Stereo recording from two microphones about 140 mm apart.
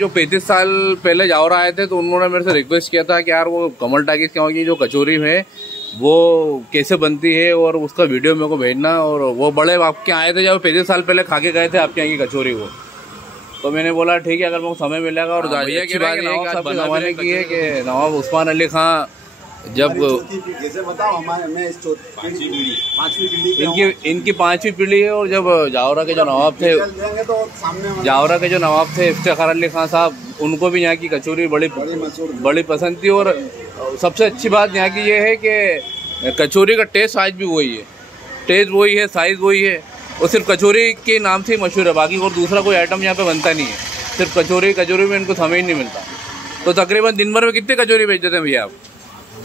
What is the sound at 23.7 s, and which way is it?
Speech, 5° right (ahead or behind).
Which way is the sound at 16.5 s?
5° left (ahead or behind).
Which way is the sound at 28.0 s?
5° left (ahead or behind).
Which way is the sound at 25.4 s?
20° left (ahead or behind).